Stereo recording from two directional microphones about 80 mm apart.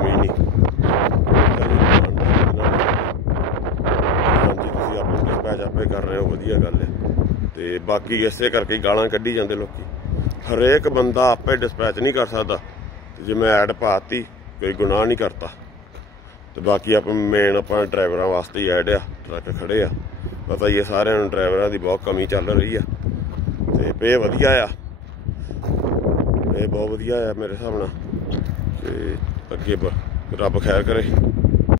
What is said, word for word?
mini ਤੁਸੀਂ ਆਪਸ ਵਿੱਚ ਮੈਚ ਆਪੇ ਕਰ ਰਹੇ ਹੋ, ਵਧੀਆ ਗੱਲ ਹੈ। ਤੇ ਬਾਕੀ ਇਸੇ ਕਰਕੇ ਗਾਲਾਂ ਕੱਢੀ ਜਾਂਦੇ ਲੋਕੀ। ਹਰੇਕ ਬੰਦਾ ਆਪੇ ਡਿਸਪੈਚ ਨਹੀਂ ਕਰ ਸਕਦਾ। ਜੇ ਮੈਂ ਐਡ ਪਾਤੀ ਕੋਈ ਗੁਨਾਹ ਨਹੀਂ ਕਰਤਾ। ਤੇ ਬਾਕੀ ਆਪਾਂ ਮੇਨ ਆਪਾਂ ਡਰਾਈਵਰਾਂ ਵਾਸਤੇ ਹੀ ਐਡ ਆ, ਟਰੱਕ ਖੜੇ ਆ। ਪਤਾ ਹੀ ਹੈ ਸਾਰਿਆਂ ਨੂੰ ਡਰਾਈਵਰਾਂ ਦੀ ਬਹੁਤ ਕਮੀ ਚੱਲ ਰਹੀ ਆ। ਤੇ ਪੇ ਵਧੀਆ ਆ, ਇਹ ਬਹੁਤ ਵਧੀਆ ਆ ਮੇਰੇ ਹਿਸਾਬ ਨਾਲ। ਤੇ ਅੱਗੇ ਰੱਬ ਖੈਰ ਕਰੇ।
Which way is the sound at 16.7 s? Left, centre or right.
Left.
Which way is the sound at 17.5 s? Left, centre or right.
Left.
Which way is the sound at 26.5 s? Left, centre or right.
Left.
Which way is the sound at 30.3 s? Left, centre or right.
Centre.